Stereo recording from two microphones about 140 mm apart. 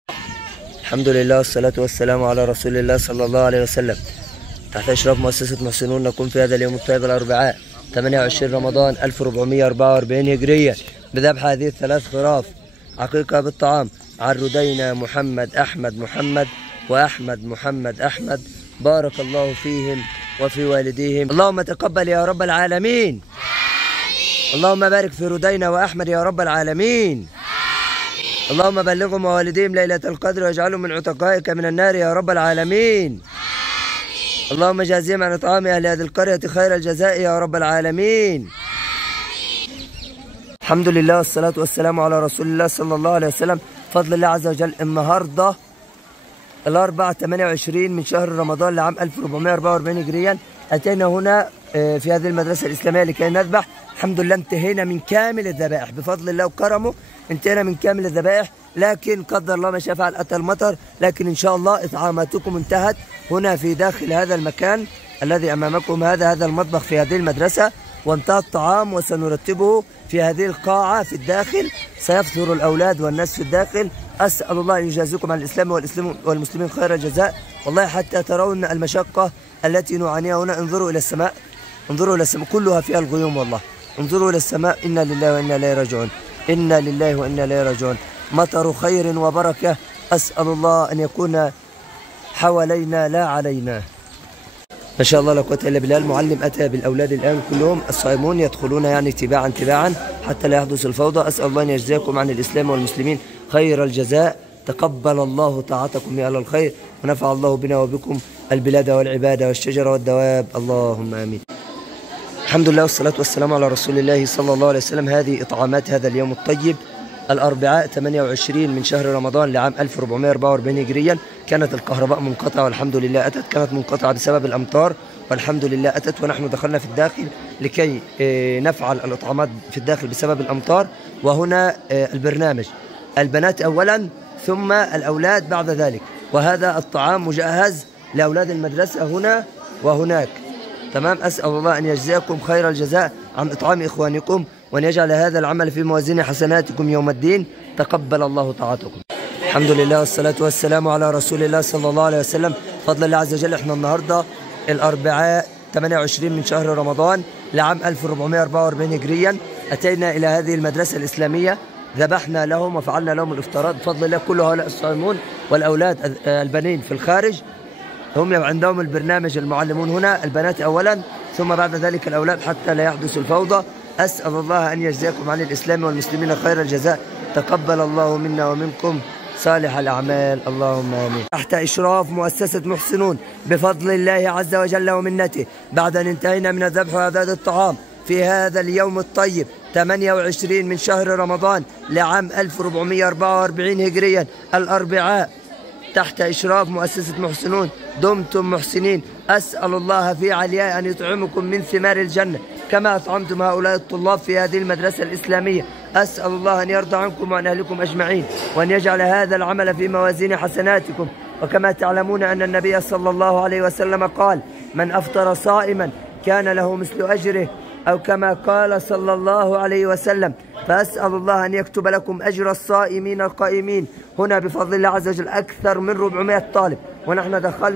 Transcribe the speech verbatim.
الحمد لله والصلاة والسلام على رسول الله صلى الله عليه وسلم. تحت إشراف مؤسسة محسنون نقوم في هذا اليوم الطيب الأربعاء ثمانية وعشرين رمضان ألف وأربعمائة وأربعة وأربعين هجرية بذبح هذه الثلاث خراف عقيقة بالطعام عن ردينا محمد أحمد محمد وأحمد محمد أحمد، بارك الله فيهم وفي والديهم. اللهم تقبل يا رب العالمين. اللهم بارك في ردينا وأحمد يا رب العالمين. اللهم بلغهم ووالديهم ليلة القدر واجعلهم من عتقائك من النار يا رب العالمين. اللهم جازيهم عن إطعام أهل هذه القرية خير الجزاء يا رب العالمين. الحمد لله والصلاة والسلام على رسول الله صلى الله عليه وسلم. بفضل الله عز وجل النهارده الأربعاء ثمانية وعشرين من شهر رمضان لعام ألف وأربعمائة وأربعة وأربعين هجريا أتينا هنا في هذه المدرسة الإسلامية لكي نذبح. الحمد لله انتهينا من كامل الذبائح بفضل الله وكرمه، انتهينا من كامل الذبائح، لكن قدر الله ما شاء فعل أتى المطر. لكن إن شاء الله إطعاماتكم انتهت هنا في داخل هذا المكان الذي أمامكم، هذا هذا المطبخ في هذه المدرسة، وانتهى الطعام وسنرتبه في هذه القاعة في الداخل. سيفطر الأولاد والناس في الداخل. أسأل الله أن يجازيكم عن الإسلام والمسلمين خير الجزاء. والله حتى ترون المشقة التي نعانيها هنا. انظروا إلى السماء، انظروا إلى السماء كلها فيها الغيوم. والله انظروا إلى السماء. إنا لله وإنا إليه راجعون، إنا لله وإنا إليه راجعون. مطر خير وبركة. أسأل الله أن يكون حوالينا لا علينا. ما شاء الله لا قوة إلا بالله. المعلم أتى بالأولاد الآن كلهم الصائمون يدخلون يعني تباعا تباعا حتى لا يحدث الفوضى. أسأل الله أن يجزاكم عن الإسلام والمسلمين خير الجزاء. تقبل الله طاعتكم يا أهل الخير، ونفع الله بنا وبكم البلاد والعباد والشجر والدواب، اللهم آمين. الحمد لله والصلاة والسلام على رسول الله صلى الله عليه وسلم. هذه إطعامات هذا اليوم الطيب الأربعاء ثمانية وعشرين من شهر رمضان لعام ألف وأربعمائة وأربعة وأربعين هجريا. كانت الكهرباء منقطعة والحمد لله أتت، كانت منقطعة بسبب الأمطار والحمد لله أتت، ونحن دخلنا في الداخل لكي نفعل الإطعامات في الداخل بسبب الأمطار. وهنا البرنامج، البنات أولا ثم الأولاد بعد ذلك. وهذا الطعام مجهز لأولاد المدرسة هنا وهناك، تمام. أسأل الله أن يجزاكم خير الجزاء عن إطعام إخوانكم، وأن يجعل هذا العمل في موازين حسناتكم يوم الدين. تقبل الله طاعتكم. الحمد لله والصلاة والسلام على رسول الله صلى الله عليه وسلم. بفضل الله عز وجل احنا النهارده الأربعاء ثمانية وعشرين من شهر رمضان لعام ألف وأربعمائة وأربعة وأربعين هجريا. أتينا إلى هذه المدرسة الإسلامية، ذبحنا لهم وفعلنا لهم الإفطارات بفضل الله. كل هؤلاء الصائمون والأولاد البنين في الخارج هم عندهم البرنامج. المعلمون هنا البنات أولا ثم بعد ذلك الأولاد حتى لا يحدث الفوضى. أسأل الله أن يجزاكم عن الإسلام والمسلمين خير الجزاء. تقبل الله منا ومنكم صالح الأعمال، اللهم آمين. تحت إشراف مؤسسة محسنون بفضل الله عز وجل ومنته، بعد أن انتهينا من الذبح وإعداد الطعام في هذا اليوم الطيب ثمانية وعشرين من شهر رمضان لعام ألف وأربعمائة وأربعة وأربعين هجريا الأربعاء، تحت إشراف مؤسسة محسنون. دمتم محسنين. أسأل الله في علياء أن يطعمكم من ثمار الجنة كما أطعمتم هؤلاء الطلاب في هذه المدرسة الإسلامية. أسأل الله أن يرضى عنكم وعن أهلكم أجمعين، وأن يجعل هذا العمل في موازين حسناتكم. وكما تعلمون أن النبي صلى الله عليه وسلم قال: من أفطر صائما كان له مثل أجره، أو كما قال صلى الله عليه وسلم. فأسأل الله أن يكتب لكم أجر الصائمين القائمين. هنا بفضل الله عز وجل أكثر من أربعمائة طالب، ونحن دخلنا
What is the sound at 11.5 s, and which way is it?
Speech, 10° right (ahead or behind).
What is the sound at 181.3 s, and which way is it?
Speech, 5° left (ahead or behind).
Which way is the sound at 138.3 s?
40° right (ahead or behind).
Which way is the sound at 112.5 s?
10° left (ahead or behind).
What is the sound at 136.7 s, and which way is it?
A man's voice, 5° left (ahead or behind).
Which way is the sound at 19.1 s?
45° left (ahead or behind).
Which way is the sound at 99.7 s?
10° right (ahead or behind).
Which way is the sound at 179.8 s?
5° right (ahead or behind).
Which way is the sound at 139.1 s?
20° right (ahead or behind).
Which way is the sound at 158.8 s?
10° left (ahead or behind).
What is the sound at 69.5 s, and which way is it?
A man's voice, 15° right (ahead or behind).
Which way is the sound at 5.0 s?
15° right (ahead or behind).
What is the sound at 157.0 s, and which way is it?
A man's voice, 10° left (ahead or behind).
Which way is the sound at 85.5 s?
10° left (ahead or behind).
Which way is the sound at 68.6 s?
10° left (ahead or behind).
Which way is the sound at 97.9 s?
5° left (ahead or behind).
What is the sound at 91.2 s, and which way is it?
A man's voice, 20° left (ahead or behind).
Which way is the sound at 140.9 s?
10° left (ahead or behind).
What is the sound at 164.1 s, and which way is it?
Speech, 15° left (ahead or behind).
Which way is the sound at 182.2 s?
10° left (ahead or behind).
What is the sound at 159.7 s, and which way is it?
Speech, 15° left (ahead or behind).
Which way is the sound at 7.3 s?
20° left (ahead or behind).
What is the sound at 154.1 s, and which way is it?
A man's voice, 15° left (ahead or behind).